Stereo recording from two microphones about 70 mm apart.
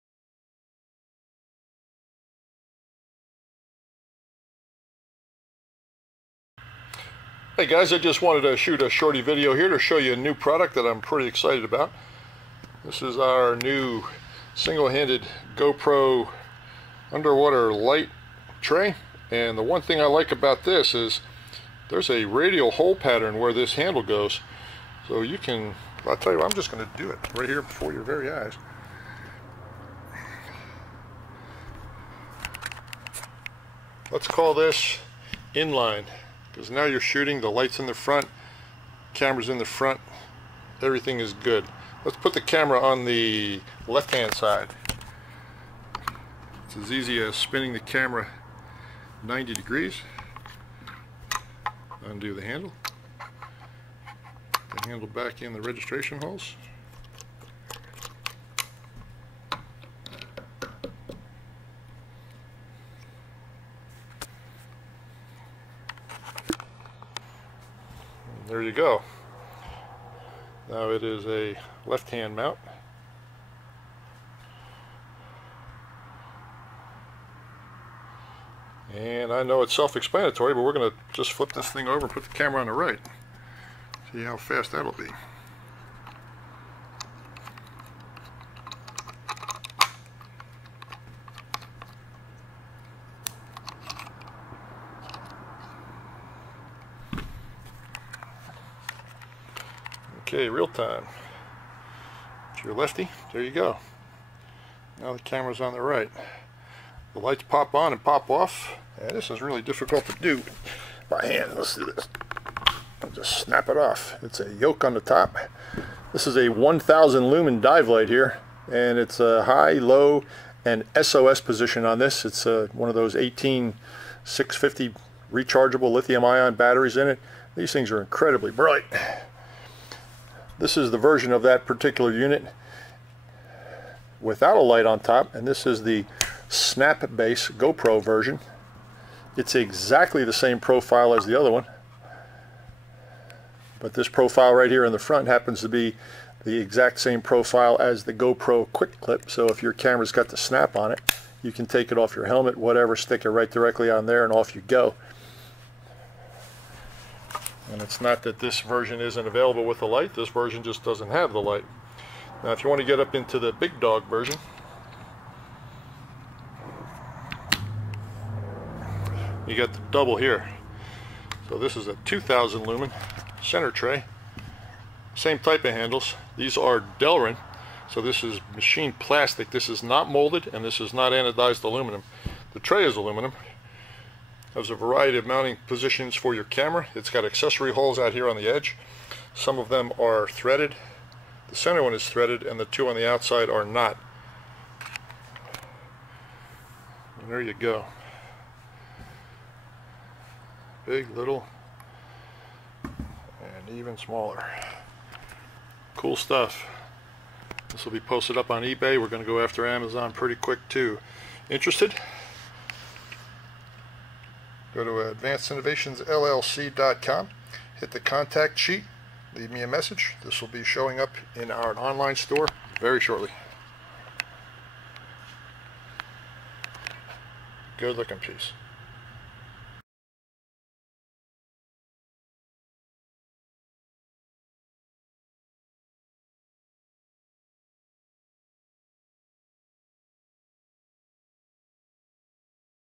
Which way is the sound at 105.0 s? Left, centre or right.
Centre.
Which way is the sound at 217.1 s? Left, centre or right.
Left.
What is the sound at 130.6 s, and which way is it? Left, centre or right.
Speech, centre.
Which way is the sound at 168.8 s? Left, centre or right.
Centre.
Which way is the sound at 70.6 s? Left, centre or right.
Centre.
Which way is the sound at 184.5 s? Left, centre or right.
Left.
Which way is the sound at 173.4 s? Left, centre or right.
Left.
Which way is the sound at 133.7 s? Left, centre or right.
Centre.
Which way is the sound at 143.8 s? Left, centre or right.
Centre.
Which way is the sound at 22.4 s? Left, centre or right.
Centre.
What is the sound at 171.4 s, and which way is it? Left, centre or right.
Speech, centre.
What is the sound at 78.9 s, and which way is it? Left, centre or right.
Speech, centre.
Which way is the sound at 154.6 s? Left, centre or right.
Centre.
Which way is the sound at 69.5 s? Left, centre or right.
Centre.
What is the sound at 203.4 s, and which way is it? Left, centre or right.
Speech, centre.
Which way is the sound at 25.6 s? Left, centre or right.
Centre.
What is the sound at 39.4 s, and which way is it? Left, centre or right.
Speech, centre.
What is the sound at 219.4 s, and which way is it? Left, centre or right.
Speech, centre.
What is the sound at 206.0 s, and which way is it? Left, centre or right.
Speech, centre.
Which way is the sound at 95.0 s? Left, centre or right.
Centre.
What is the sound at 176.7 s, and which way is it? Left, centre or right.
Speech, left.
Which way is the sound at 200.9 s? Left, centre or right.
Centre.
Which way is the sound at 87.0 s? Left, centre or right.
Centre.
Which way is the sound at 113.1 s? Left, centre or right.
Centre.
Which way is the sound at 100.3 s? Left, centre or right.
Centre.